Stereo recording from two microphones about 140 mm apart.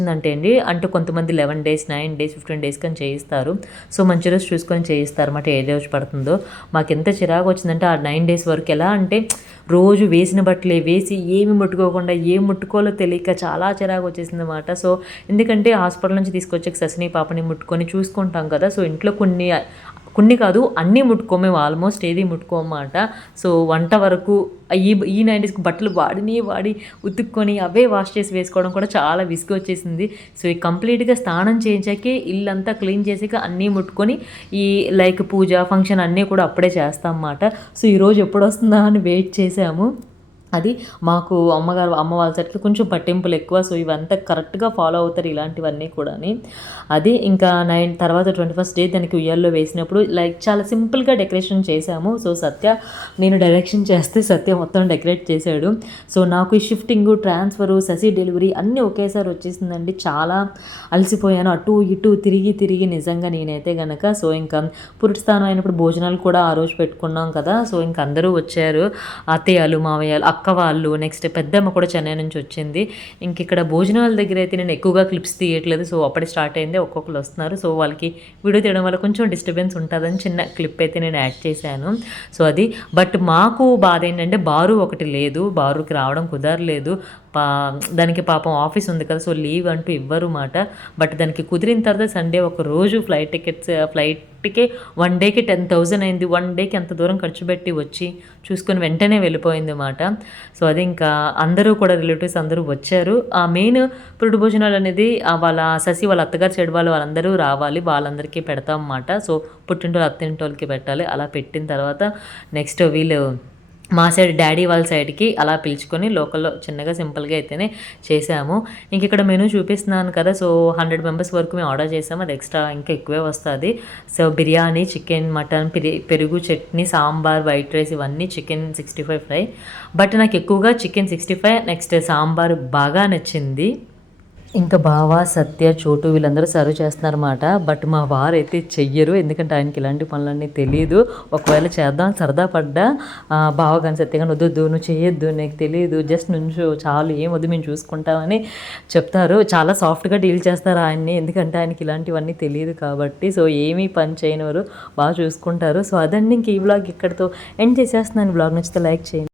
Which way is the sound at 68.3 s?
5° left (ahead or behind).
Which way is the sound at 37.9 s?
15° left (ahead or behind).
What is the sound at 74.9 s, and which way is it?
Speech, centre (ahead or behind).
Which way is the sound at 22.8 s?
5° left (ahead or behind).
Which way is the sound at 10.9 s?
5° right (ahead or behind).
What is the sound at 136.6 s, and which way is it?
A woman's voice, 5° right (ahead or behind).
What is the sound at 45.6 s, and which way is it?
A woman's voice, 15° left (ahead or behind).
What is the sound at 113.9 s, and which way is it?
Speech, 10° left (ahead or behind).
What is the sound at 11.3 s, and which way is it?
A woman's voice, 10° left (ahead or behind).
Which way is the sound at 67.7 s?
5° left (ahead or behind).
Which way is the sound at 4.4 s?
20° left (ahead or behind).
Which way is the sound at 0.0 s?
10° left (ahead or behind).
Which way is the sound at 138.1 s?
5° left (ahead or behind).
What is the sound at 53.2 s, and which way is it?
A woman's voice, 30° left (ahead or behind).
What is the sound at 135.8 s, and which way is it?
Speech, 5° right (ahead or behind).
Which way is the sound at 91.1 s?
10° left (ahead or behind).